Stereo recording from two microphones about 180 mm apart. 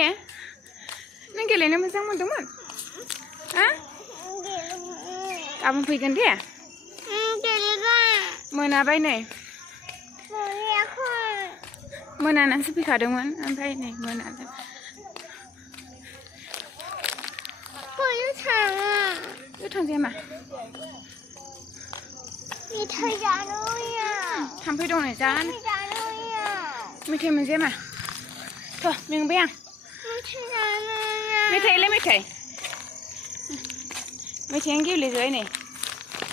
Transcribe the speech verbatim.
नों गेलेनो मोजां मोनदोंमोन हा गाबोन फैगोन दे मोनाबाय नै मोनानासो फैखादोंमोन ओमफ्राय नै मोनादों थांजाया मा मेथाइ जानो थाम्फै दं नै जानो मेथाइ मोनजाया मा थ' मेंबाय आं मेथाइलाय मेथाइ मेथाइआनो गेब्लेजोब्बाय नै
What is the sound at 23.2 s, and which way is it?
Speech, 10° right (ahead or behind).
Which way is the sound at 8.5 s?
Centre (ahead or behind).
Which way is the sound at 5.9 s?
5° right (ahead or behind).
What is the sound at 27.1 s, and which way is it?
Speech, 10° right (ahead or behind).